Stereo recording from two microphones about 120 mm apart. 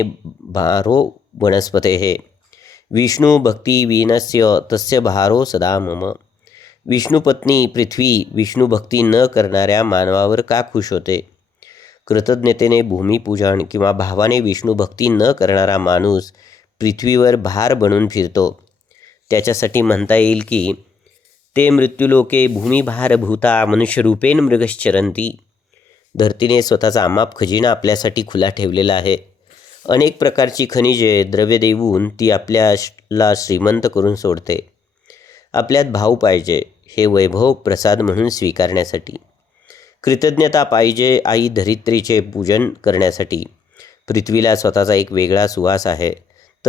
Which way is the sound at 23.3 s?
15° left (ahead or behind).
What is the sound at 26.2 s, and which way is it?
Speech, 40° left (ahead or behind).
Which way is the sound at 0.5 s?
30° left (ahead or behind).